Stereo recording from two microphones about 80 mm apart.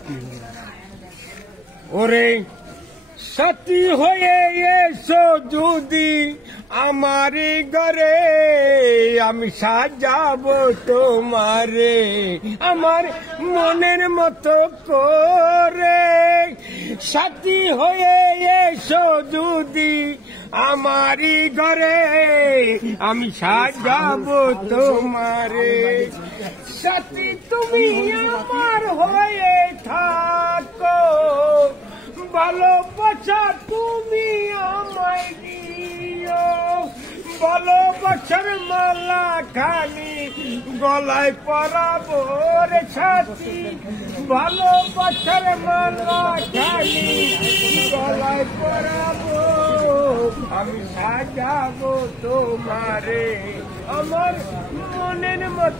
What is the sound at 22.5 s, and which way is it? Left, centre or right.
Speech, right.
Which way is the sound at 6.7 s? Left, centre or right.
Right.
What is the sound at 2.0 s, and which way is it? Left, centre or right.
Speech, right.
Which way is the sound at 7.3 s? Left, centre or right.
Right.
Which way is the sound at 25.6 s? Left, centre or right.
Right.